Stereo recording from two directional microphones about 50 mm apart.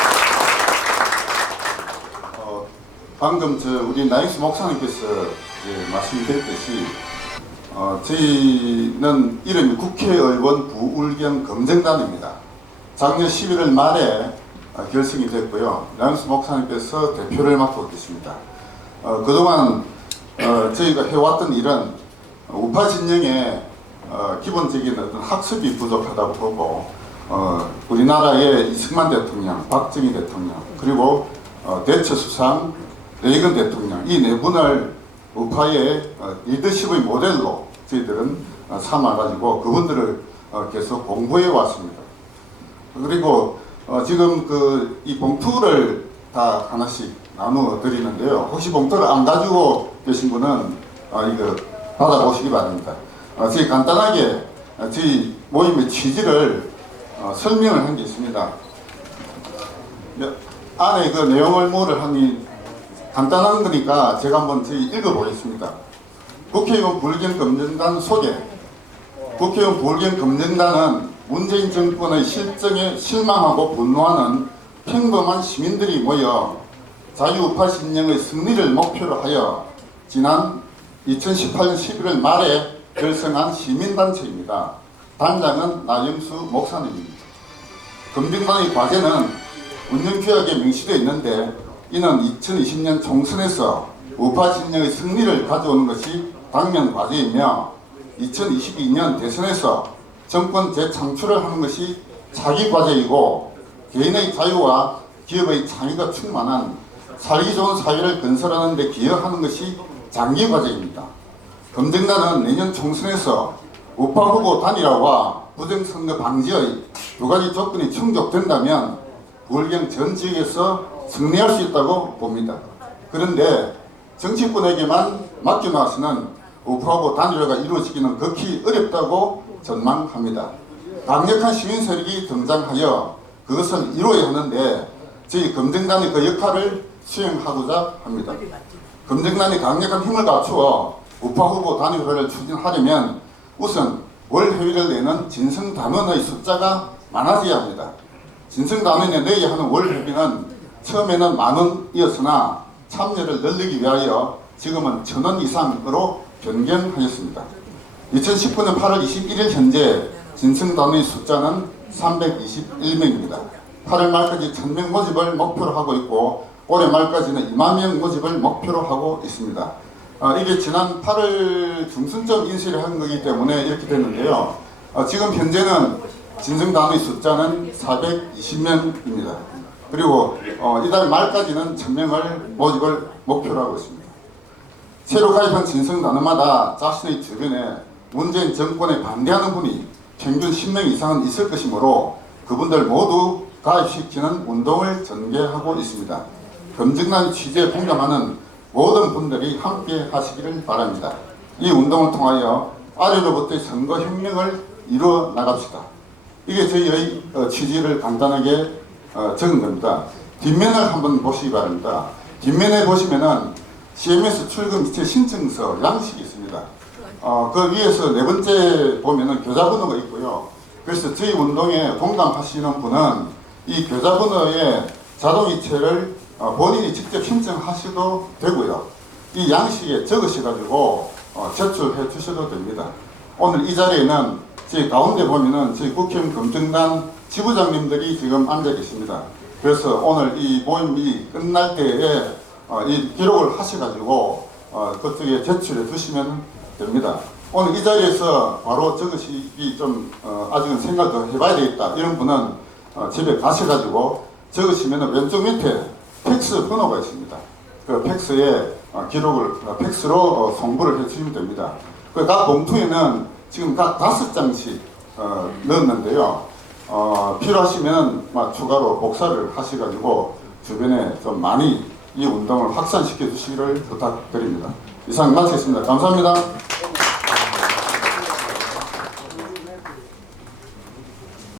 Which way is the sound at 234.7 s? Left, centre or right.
Right.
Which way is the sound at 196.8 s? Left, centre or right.
Right.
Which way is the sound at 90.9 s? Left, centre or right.
Right.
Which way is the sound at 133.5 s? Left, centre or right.
Right.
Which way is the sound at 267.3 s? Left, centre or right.
Right.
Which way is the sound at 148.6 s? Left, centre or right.
Right.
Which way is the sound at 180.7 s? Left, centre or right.
Right.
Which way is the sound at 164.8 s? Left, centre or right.
Right.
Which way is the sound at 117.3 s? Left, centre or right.
Right.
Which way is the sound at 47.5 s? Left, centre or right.
Right.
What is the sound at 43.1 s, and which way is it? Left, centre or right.
A man's voice, right.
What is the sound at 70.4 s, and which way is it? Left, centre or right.
A man's voice, right.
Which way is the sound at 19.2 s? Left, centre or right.
Right.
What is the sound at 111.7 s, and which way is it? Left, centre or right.
A man's voice, right.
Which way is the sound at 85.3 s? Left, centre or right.
Right.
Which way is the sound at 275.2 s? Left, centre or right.
Right.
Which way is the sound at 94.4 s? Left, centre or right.
Right.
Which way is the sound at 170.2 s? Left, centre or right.
Right.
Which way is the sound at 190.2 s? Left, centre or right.
Right.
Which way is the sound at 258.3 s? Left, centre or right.
Right.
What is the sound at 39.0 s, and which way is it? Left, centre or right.
A man's voice, right.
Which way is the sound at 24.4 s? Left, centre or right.
Right.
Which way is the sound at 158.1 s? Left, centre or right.
Right.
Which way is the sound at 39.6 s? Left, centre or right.
Right.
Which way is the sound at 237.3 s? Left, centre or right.
Right.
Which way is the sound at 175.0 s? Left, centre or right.
Right.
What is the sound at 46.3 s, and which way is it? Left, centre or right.
Speech, right.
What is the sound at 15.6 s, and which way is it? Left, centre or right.
Speech, right.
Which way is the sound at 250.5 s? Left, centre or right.
Right.